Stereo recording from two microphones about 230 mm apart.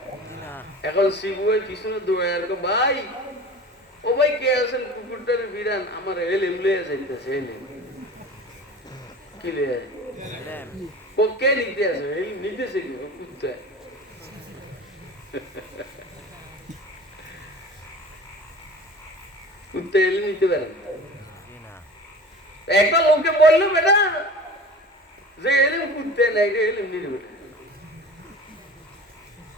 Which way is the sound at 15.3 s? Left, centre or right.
Left.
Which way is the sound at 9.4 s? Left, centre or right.
Left.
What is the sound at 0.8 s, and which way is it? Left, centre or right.
A man's voice, left.